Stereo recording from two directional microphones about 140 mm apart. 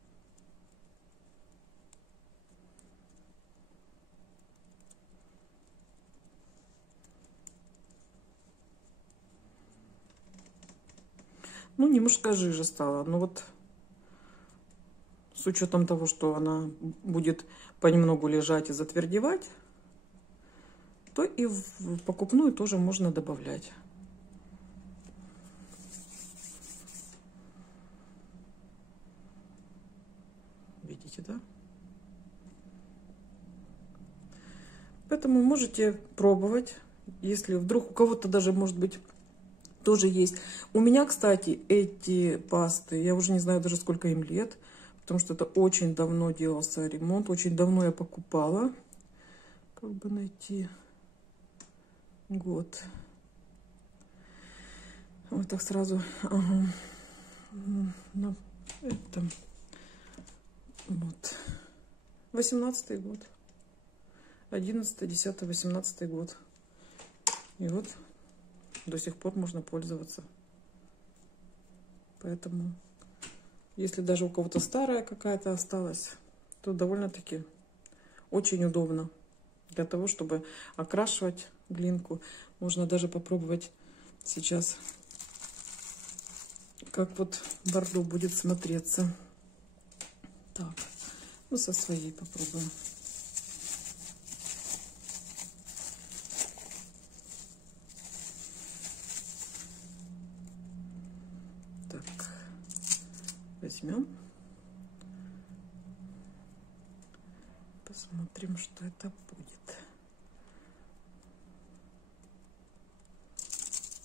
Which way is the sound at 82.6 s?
40° left (ahead or behind).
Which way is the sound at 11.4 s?
15° left (ahead or behind).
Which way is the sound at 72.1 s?
20° left (ahead or behind).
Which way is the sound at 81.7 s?
25° left (ahead or behind).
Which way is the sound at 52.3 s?
20° left (ahead or behind).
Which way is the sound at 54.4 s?
15° left (ahead or behind).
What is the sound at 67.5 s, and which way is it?
Speech, 25° left (ahead or behind).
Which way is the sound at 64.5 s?
10° left (ahead or behind).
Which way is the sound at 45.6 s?
20° left (ahead or behind).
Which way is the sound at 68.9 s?
10° left (ahead or behind).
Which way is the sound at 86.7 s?
35° left (ahead or behind).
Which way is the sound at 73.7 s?
30° left (ahead or behind).